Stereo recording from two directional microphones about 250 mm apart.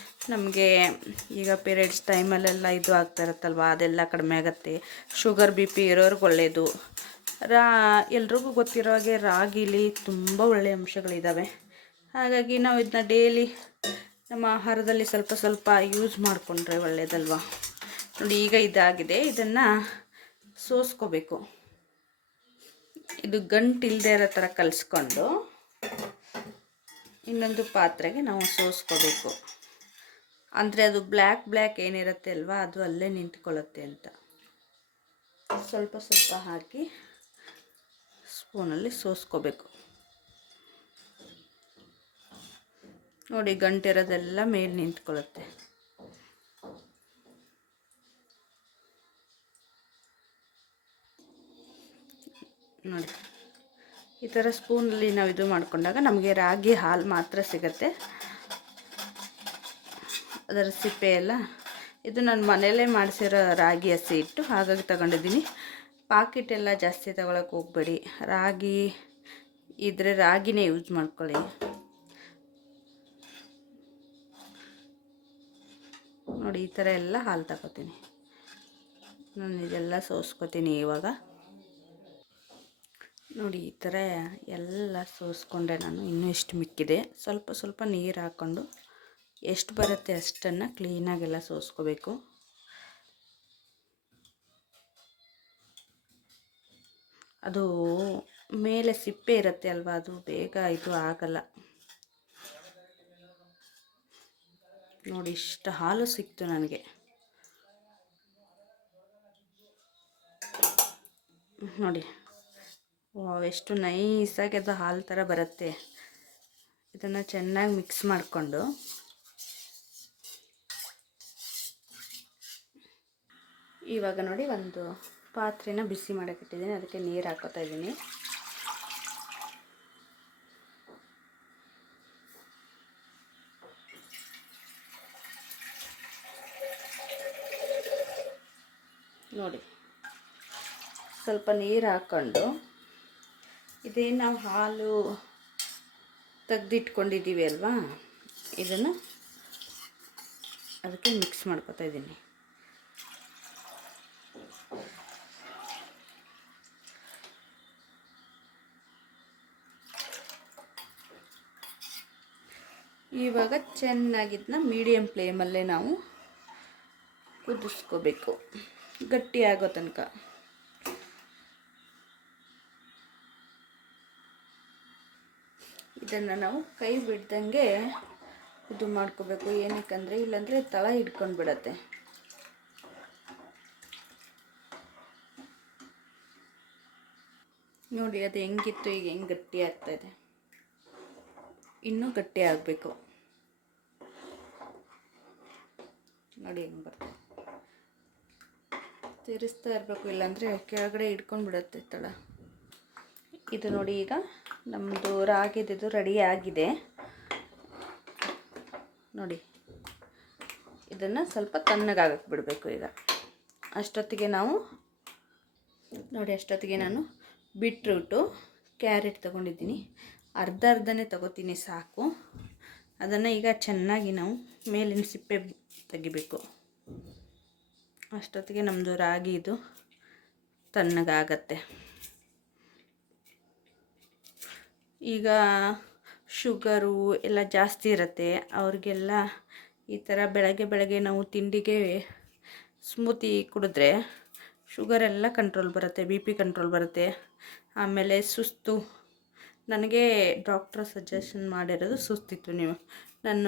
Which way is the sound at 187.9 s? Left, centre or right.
Right.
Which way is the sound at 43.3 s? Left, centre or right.
Left.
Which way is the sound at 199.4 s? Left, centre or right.
Right.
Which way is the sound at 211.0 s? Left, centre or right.
Centre.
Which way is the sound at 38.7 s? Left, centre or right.
Left.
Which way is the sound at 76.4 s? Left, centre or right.
Left.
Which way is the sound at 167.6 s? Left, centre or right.
Right.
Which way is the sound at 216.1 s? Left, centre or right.
Left.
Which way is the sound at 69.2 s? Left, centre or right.
Left.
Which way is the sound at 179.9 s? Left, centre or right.
Right.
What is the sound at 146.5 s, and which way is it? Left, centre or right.
Speech, right.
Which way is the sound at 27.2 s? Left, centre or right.
Left.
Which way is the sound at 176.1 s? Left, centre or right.
Right.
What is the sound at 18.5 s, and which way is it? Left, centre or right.
Speech, left.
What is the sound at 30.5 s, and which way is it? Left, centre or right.
Speech, left.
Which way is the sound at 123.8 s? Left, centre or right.
Centre.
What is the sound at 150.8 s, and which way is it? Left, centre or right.
Dishes, right.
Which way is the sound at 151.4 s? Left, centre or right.
Right.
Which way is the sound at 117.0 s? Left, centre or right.
Left.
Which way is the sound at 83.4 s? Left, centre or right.
Left.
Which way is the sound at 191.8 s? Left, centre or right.
Right.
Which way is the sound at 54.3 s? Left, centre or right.
Left.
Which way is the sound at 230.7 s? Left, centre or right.
Left.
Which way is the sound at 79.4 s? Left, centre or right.
Left.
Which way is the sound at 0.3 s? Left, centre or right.
Left.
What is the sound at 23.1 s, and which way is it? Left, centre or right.
Speech, left.